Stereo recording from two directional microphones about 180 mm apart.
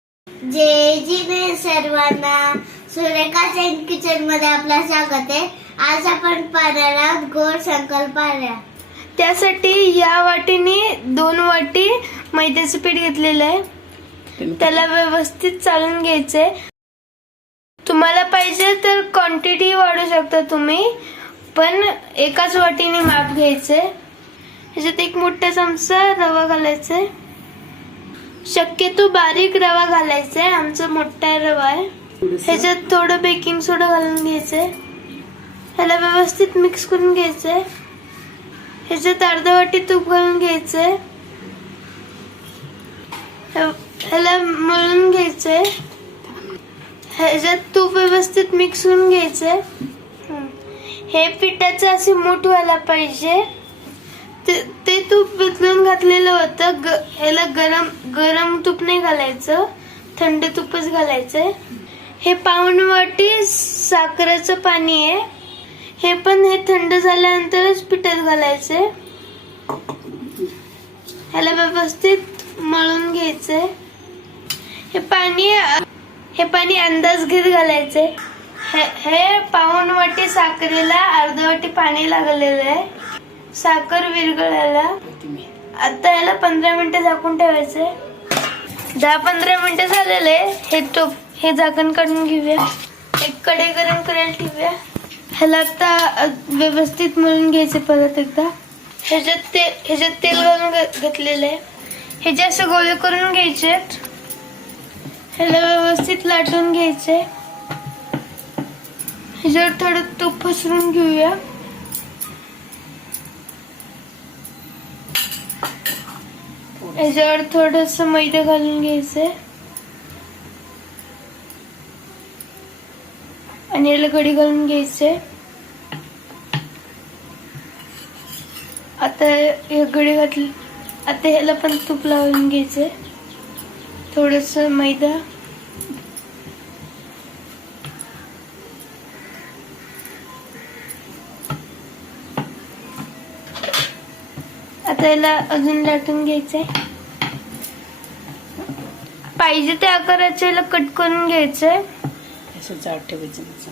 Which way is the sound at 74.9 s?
Centre (ahead or behind).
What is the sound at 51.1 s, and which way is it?
Speech, 10° left (ahead or behind).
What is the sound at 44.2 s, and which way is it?
Child singing, centre (ahead or behind).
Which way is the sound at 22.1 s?
10° left (ahead or behind).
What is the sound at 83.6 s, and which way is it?
Speech, 5° left (ahead or behind).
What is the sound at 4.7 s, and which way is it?
A child's voice, 35° right (ahead or behind).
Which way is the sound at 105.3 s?
5° left (ahead or behind).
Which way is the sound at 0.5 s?
35° right (ahead or behind).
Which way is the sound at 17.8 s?
5° left (ahead or behind).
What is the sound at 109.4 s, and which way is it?
Speech, centre (ahead or behind).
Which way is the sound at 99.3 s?
5° left (ahead or behind).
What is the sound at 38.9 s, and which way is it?
Speech, centre (ahead or behind).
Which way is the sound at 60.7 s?
10° left (ahead or behind).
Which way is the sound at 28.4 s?
Centre (ahead or behind).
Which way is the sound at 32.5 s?
5° left (ahead or behind).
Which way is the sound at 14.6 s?
10° left (ahead or behind).